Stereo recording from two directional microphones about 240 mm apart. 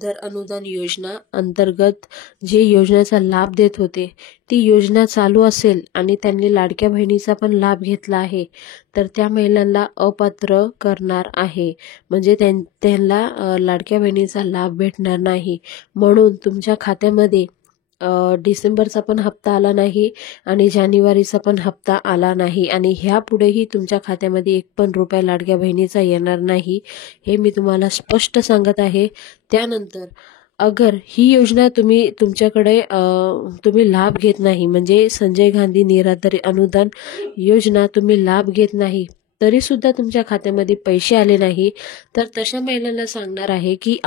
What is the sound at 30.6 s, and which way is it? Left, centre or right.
A woman's voice, left.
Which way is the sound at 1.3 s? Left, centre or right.
Left.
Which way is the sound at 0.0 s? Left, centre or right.
Centre.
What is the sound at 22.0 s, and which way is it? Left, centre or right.
A woman's voice, left.